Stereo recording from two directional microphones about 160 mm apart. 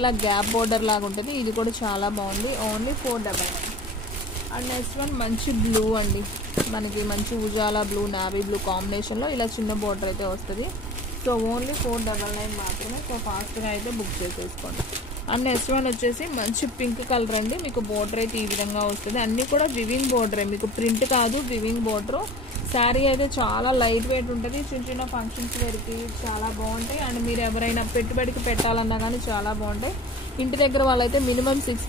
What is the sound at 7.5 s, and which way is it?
Speech, 30° left (ahead or behind).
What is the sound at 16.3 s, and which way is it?
A woman's voice, 45° left (ahead or behind).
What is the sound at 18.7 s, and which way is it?
Speech, 45° left (ahead or behind).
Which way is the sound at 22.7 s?
40° left (ahead or behind).